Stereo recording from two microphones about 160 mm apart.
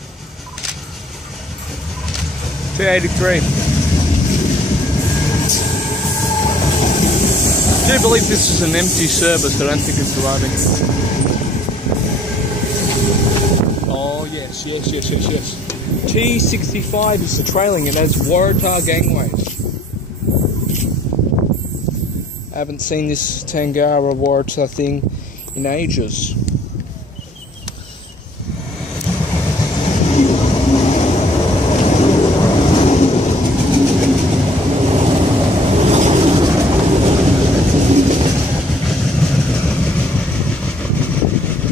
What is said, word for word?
two eighty-three. I do believe this is an empty service. I don't think it's running. Oh yes, yes, yes, yes, yes. T sixty-five is the trailing. It has Waratah gangways. I haven't seen this Tangara Waratah thing in ages.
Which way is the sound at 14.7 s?
40° left (ahead or behind).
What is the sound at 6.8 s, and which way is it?
Train, 50° left (ahead or behind).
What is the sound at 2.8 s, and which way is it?
Speech, 5° right (ahead or behind).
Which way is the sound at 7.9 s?
10° right (ahead or behind).